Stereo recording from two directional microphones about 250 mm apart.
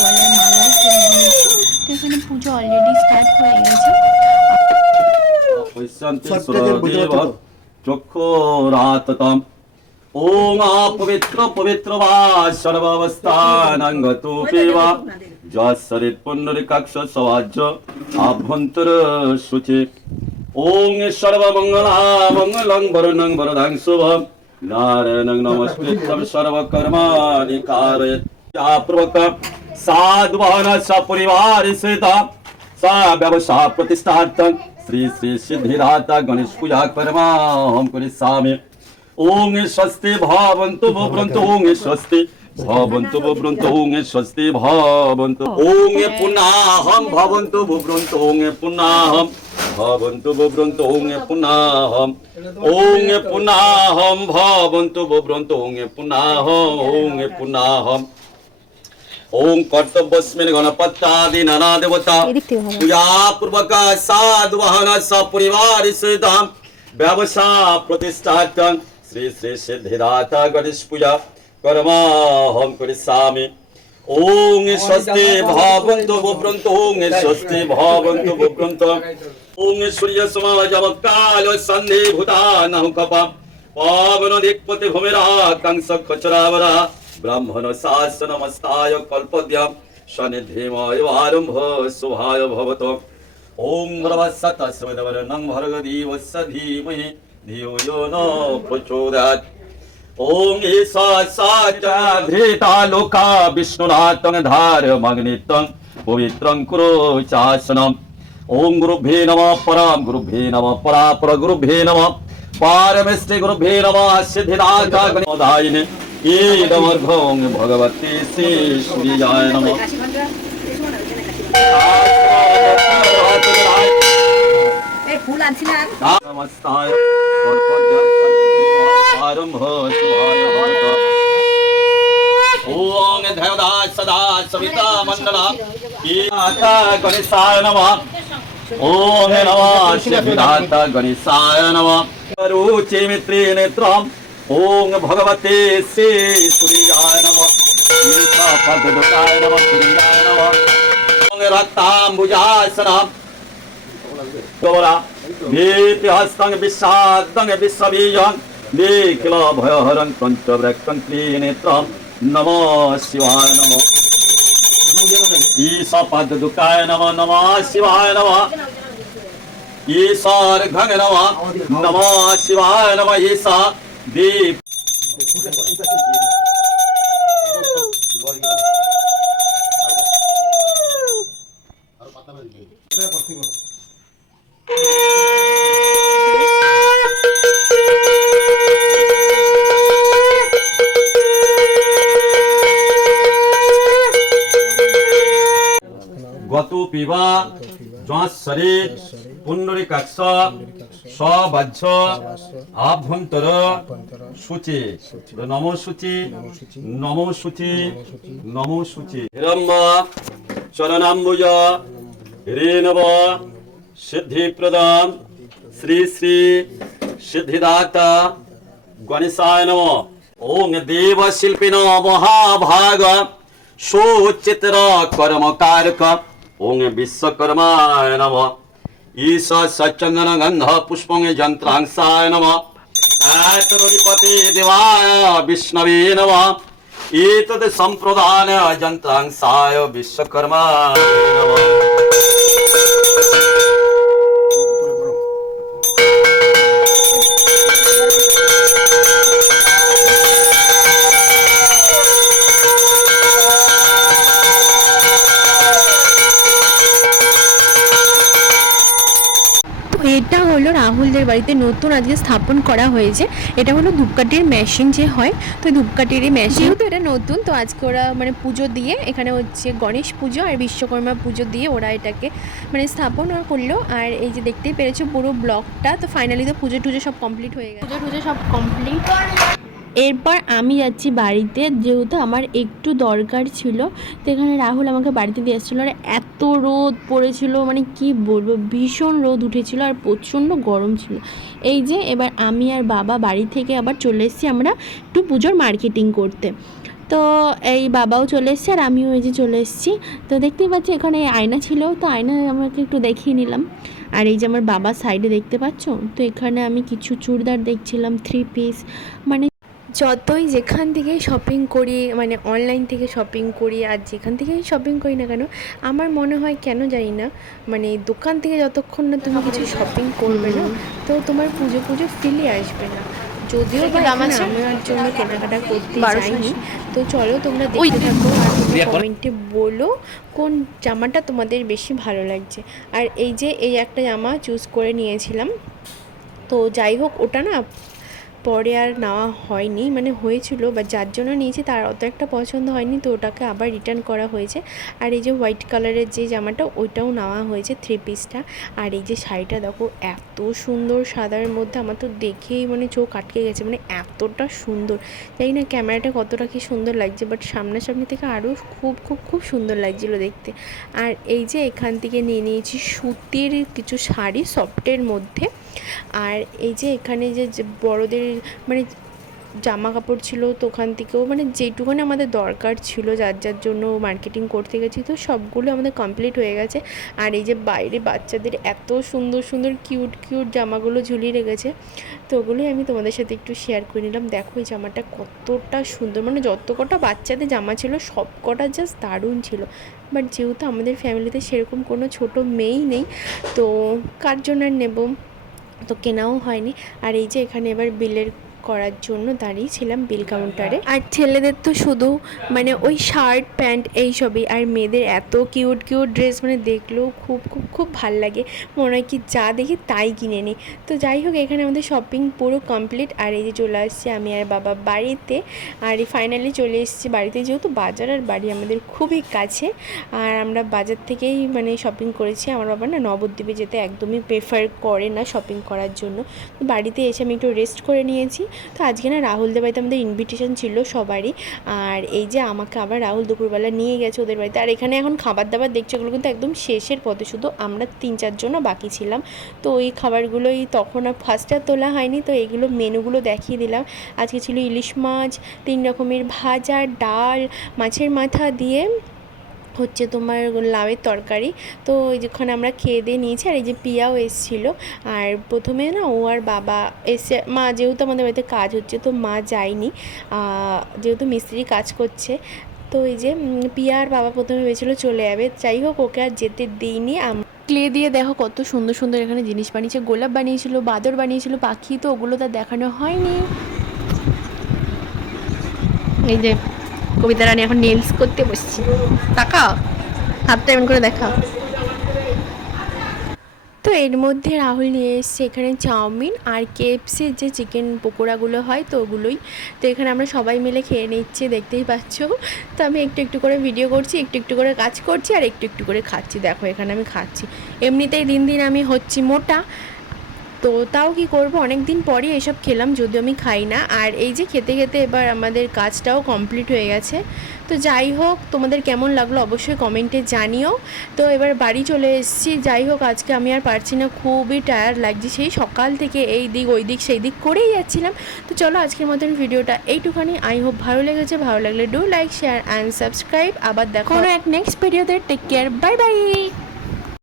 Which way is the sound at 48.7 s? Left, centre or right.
Centre.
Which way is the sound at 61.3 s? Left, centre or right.
Centre.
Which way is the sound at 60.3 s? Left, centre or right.
Centre.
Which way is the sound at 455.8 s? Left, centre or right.
Right.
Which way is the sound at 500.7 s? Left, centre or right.
Right.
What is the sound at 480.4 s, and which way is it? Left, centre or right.
A woman's voice, centre.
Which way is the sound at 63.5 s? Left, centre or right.
Centre.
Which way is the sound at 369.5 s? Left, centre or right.
Right.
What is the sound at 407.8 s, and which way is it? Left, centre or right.
A woman's voice, right.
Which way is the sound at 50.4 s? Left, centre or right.
Centre.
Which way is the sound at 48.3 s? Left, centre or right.
Centre.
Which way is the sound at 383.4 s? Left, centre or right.
Right.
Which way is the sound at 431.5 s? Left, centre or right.
Right.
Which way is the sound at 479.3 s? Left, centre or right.
Centre.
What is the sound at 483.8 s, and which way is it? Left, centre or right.
Speech, right.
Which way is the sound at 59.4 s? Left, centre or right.
Centre.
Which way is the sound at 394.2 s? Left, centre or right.
Right.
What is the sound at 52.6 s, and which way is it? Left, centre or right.
Speech, centre.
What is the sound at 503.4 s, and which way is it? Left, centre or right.
A woman's voice, right.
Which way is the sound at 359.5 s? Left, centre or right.
Right.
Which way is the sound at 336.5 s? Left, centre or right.
Right.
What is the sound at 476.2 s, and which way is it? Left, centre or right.
A woman's voice, centre.